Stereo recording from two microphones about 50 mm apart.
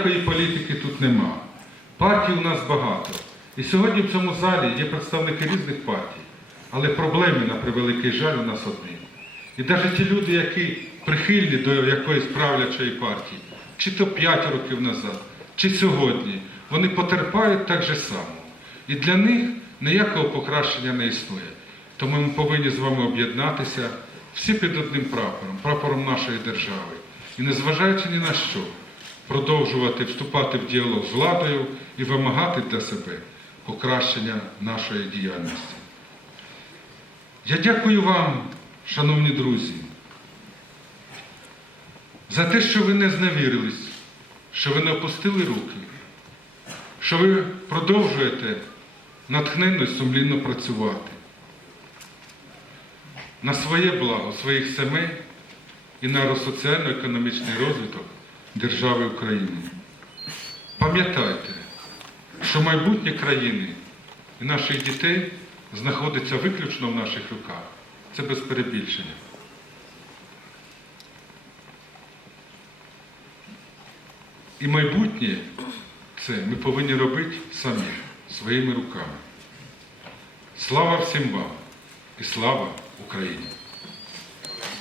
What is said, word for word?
Політики тут нема. Партій у нас багато. І сьогодні в цьому залі є представники різних партій. Але проблеми, на превеликий жаль, у нас одні. І навіть ті люди, які прихильні до якоїсь правлячої партії, чи то п'ять років назад, чи сьогодні, вони потерпають так же само. І для них ніякого покращення не існує. Тому ми повинні з вами об'єднатися всі під одним прапором, прапором нашої держави. І незважаючи ні на що, продовжувати вступати в діалог з владою і вимагати для себе покращення нашої діяльності. Я дякую вам, шановні друзі, за те, що ви не зневірились, що ви не опустили руки, що ви продовжуєте натхненно і сумлінно працювати на своє благо, своїх сімей і на соціально-економічний розвиток держави України. Пам'ятайте, що майбутнє країни і наших дітей знаходиться виключно в наших руках. Це без перебільшення. І майбутнє це ми повинні робити самі, своїми руками. Слава всім вам і слава Україні!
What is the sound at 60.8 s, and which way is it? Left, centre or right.
A man's voice, right.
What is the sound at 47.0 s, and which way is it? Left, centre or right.
A man's voice, right.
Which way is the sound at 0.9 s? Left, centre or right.
Right.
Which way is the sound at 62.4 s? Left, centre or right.
Right.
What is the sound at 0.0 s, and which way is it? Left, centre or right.
A man's voice, right.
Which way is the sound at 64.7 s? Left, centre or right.
Right.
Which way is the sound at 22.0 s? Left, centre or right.
Right.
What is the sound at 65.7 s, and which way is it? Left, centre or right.
A man's voice, right.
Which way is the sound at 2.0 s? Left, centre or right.
Right.